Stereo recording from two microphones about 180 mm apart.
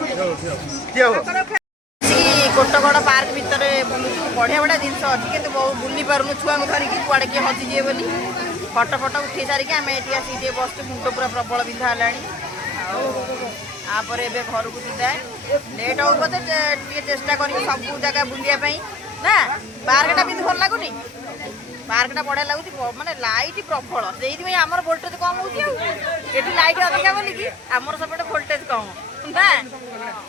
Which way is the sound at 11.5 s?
5° right (ahead or behind).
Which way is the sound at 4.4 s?
Centre (ahead or behind).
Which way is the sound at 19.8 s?
5° right (ahead or behind).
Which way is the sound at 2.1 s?
5° right (ahead or behind).